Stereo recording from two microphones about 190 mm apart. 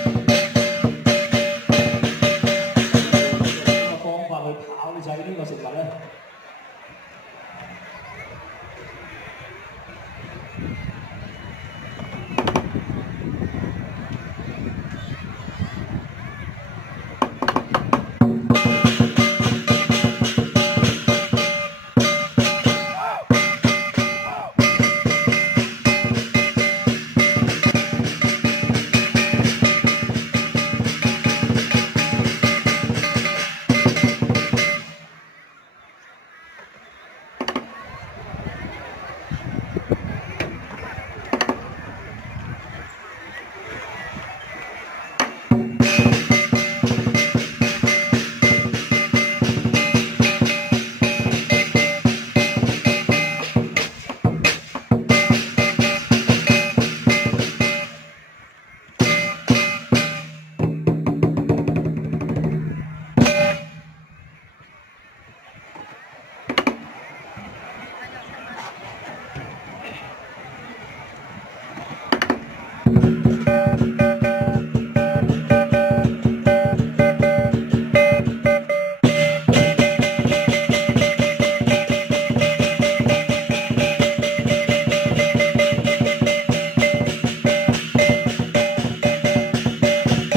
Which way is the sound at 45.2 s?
25° right (ahead or behind).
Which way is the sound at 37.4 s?
20° right (ahead or behind).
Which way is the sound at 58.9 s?
20° right (ahead or behind).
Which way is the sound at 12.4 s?
20° right (ahead or behind).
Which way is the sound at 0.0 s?
15° right (ahead or behind).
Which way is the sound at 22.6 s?
15° right (ahead or behind).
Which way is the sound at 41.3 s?
25° right (ahead or behind).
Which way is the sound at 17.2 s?
15° right (ahead or behind).